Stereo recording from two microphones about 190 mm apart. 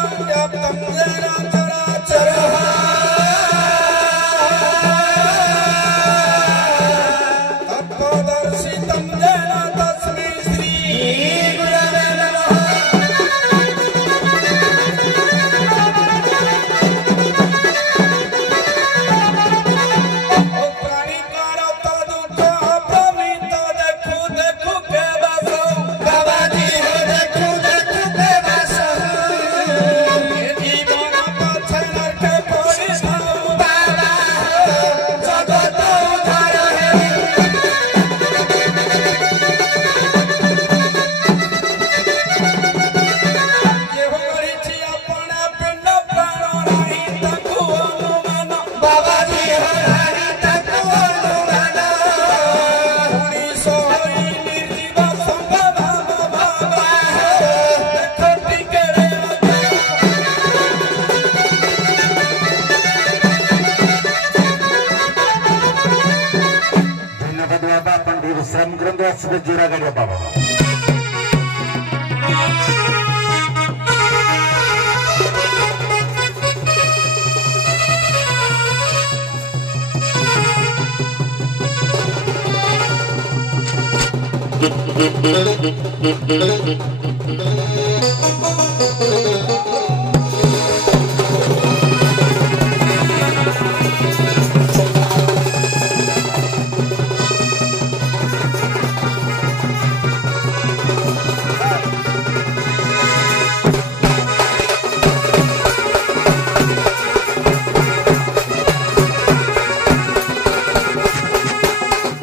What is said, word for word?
जोरा गाड़ी बाबा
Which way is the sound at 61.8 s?
65° right (ahead or behind).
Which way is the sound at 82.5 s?
25° left (ahead or behind).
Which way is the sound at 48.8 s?
65° right (ahead or behind).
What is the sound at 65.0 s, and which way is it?
Music, 65° right (ahead or behind).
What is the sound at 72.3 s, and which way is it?
Music, 30° right (ahead or behind).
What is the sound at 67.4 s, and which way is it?
A man's voice, 65° right (ahead or behind).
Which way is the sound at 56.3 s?
65° right (ahead or behind).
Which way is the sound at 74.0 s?
20° left (ahead or behind).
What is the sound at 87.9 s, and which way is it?
Music, 25° left (ahead or behind).